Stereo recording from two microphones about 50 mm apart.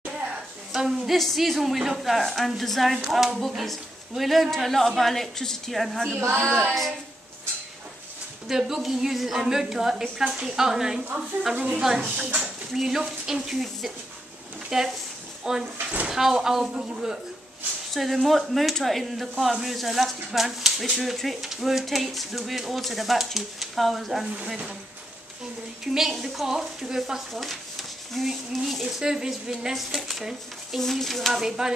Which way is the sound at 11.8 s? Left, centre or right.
Centre.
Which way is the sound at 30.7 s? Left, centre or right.
Centre.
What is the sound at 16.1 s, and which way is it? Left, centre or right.
Speech, centre.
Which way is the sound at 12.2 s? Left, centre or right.
Right.